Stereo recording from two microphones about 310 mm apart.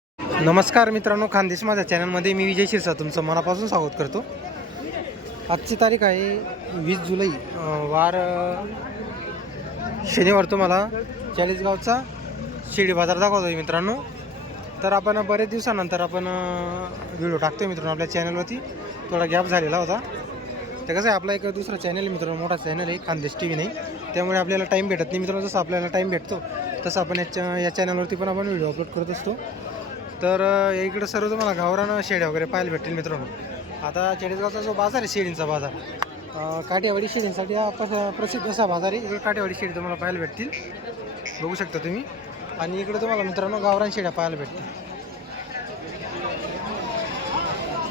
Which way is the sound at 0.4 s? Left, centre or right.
Centre.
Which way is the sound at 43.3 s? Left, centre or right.
Centre.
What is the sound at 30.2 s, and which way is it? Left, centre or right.
Speech, centre.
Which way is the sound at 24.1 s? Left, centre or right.
Centre.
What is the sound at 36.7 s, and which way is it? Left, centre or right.
Speech, centre.